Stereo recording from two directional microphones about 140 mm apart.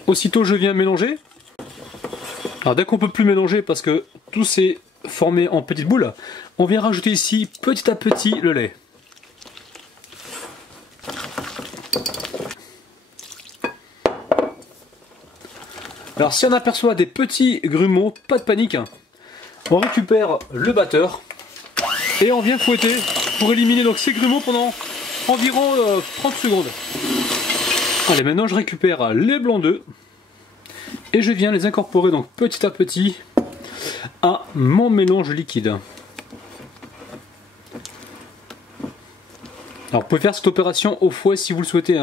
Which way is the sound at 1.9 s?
Centre (ahead or behind).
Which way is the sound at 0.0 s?
35° left (ahead or behind).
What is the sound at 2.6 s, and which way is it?
Speech, 35° left (ahead or behind).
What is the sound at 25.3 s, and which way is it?
Speech, 40° left (ahead or behind).